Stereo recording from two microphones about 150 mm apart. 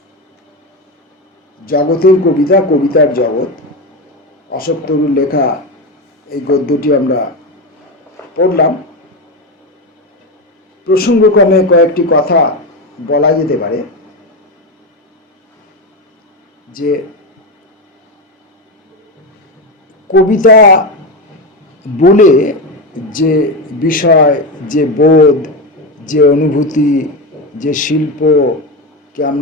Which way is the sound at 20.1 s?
65° left (ahead or behind).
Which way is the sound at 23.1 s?
70° left (ahead or behind).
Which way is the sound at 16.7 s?
70° left (ahead or behind).